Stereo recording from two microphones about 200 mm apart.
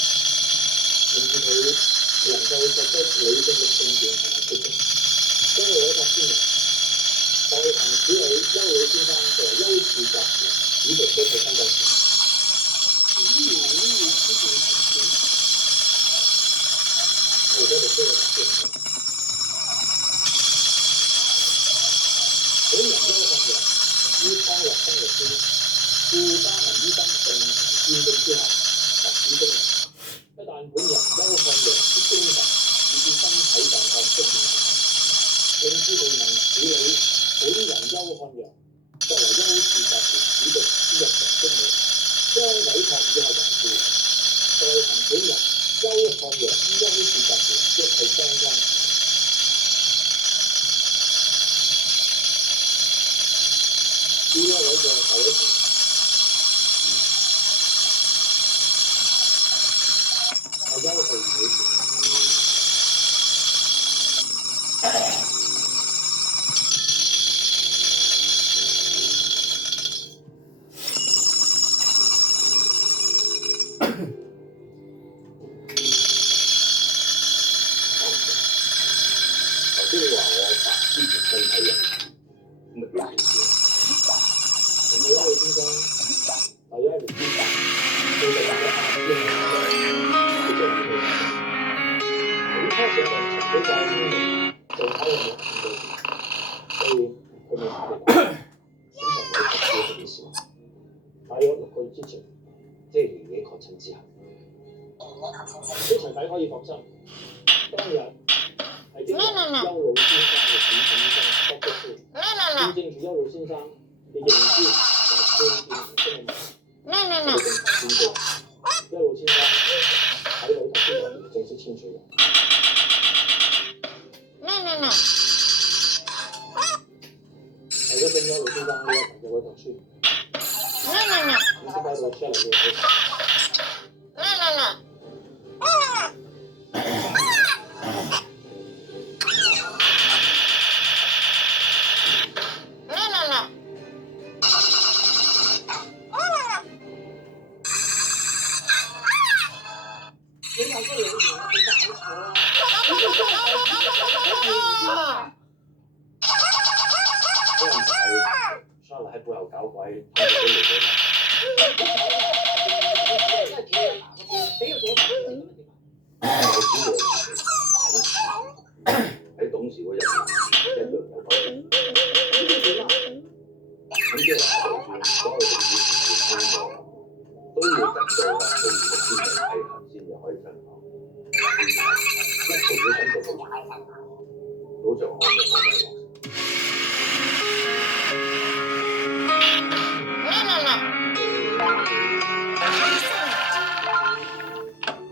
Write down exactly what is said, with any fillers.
mình có thể làm sao cho cái lý trong một công việc là của mình. Cái này là gì nè? Tôi thằng chỉ ở giáo hội地方的优质价值，一本都可以看到。你以为你自己是谁？我觉得这个是。我两个方面，一方落生嘅書，富家民醫生共見證之下，特指精神。一旦本人憂患藥之精神以至身體狀況出現問題，令之未能處理本人憂患藥作為優次集團指導之日常職務，將委託以後維護，代行本人憂患藥於優次集團一切相關事。呢一位嘅受委朋友，係優惠女士。頭先你話我白之前身體人，咁咪大嘢。我喺度先生，大家嚟知白，到到大家白之後，佢就唔會。你初上嚟比較就睇我冇睇到，所以佢冇睇到。咁同我講咗件事，大約六個月之前，即係年紀確診之後，啲陳仔可以放心，當日係經由邱老先生嘅主診醫生得出書，見證住邱老先生嘅認知同埋判斷唔清嘅問題，佢哋證實見證邱老先生喺佢頭先入面正式簽署嘅。係咗正邱老先生呢一份嘅委託書，唔知擺到 check 嚟嘅。你有個老人有冇搞錯啊？可能就係 Charlotte 喺背後搞鬼，睇到啲嘢嘅。喺董事會入面一樣有鬼。咁即係話就算所有董事會參過，都要得到佢嘅專業批核先至可以進行。一定要等到好長，好長我哋可以落。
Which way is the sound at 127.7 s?
10° left (ahead or behind).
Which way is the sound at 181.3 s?
5° right (ahead or behind).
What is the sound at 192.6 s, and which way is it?
Music, centre (ahead or behind).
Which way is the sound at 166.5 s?
5° right (ahead or behind).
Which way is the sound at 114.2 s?
10° left (ahead or behind).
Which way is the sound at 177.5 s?
10° left (ahead or behind).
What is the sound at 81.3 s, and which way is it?
Alarm, centre (ahead or behind).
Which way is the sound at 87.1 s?
10° left (ahead or behind).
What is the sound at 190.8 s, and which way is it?
Music, 10° left (ahead or behind).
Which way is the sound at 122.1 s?
10° left (ahead or behind).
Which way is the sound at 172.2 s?
10° left (ahead or behind).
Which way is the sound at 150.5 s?
10° left (ahead or behind).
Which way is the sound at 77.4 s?
75° left (ahead or behind).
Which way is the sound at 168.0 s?
10° right (ahead or behind).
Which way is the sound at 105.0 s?
10° right (ahead or behind).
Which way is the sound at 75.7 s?
Centre (ahead or behind).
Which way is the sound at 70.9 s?
10° left (ahead or behind).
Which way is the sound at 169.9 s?
10° left (ahead or behind).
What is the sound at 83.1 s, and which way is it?
Telephone bell ringing, 10° left (ahead or behind).